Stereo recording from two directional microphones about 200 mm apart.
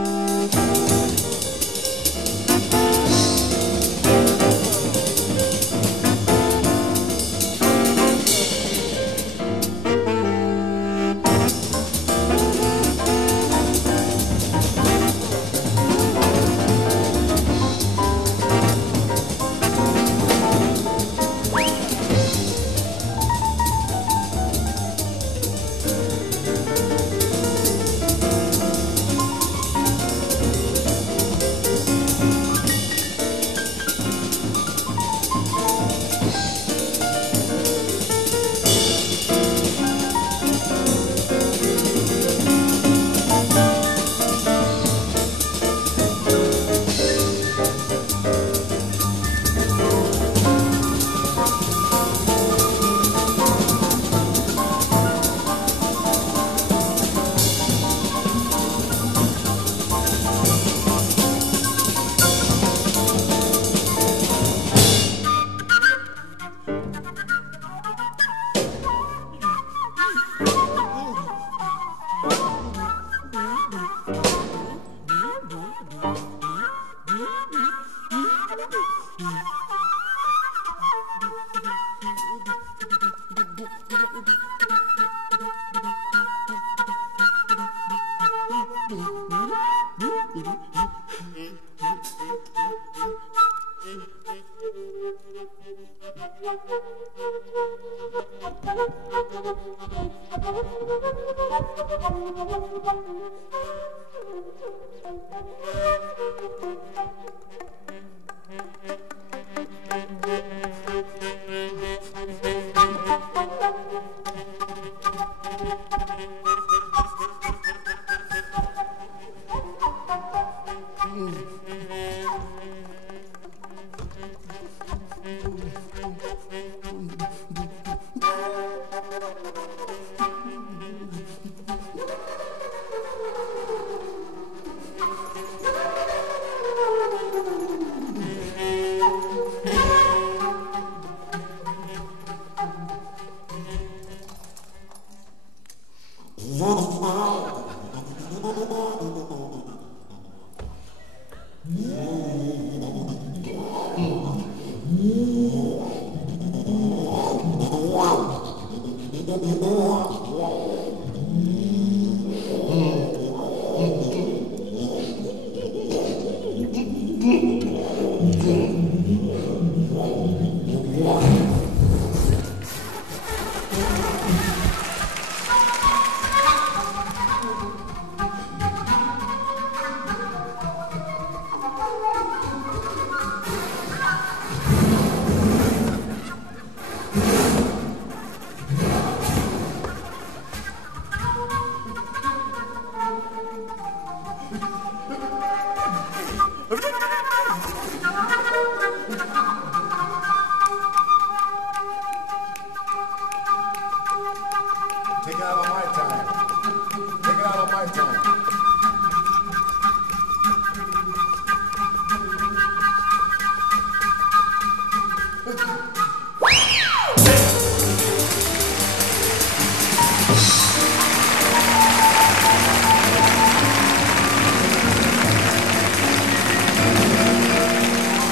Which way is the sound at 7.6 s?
Centre (ahead or behind).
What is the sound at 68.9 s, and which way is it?
Music, 30° left (ahead or behind).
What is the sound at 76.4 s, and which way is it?
Flute, 30° left (ahead or behind).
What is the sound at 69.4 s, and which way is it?
Flute, 35° left (ahead or behind).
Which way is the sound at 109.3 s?
30° left (ahead or behind).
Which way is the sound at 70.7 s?
30° left (ahead or behind).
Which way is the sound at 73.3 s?
30° left (ahead or behind).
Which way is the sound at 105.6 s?
30° left (ahead or behind).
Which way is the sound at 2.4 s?
Centre (ahead or behind).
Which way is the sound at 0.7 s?
Centre (ahead or behind).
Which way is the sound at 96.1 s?
30° left (ahead or behind).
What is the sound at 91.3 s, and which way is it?
Music, 35° left (ahead or behind).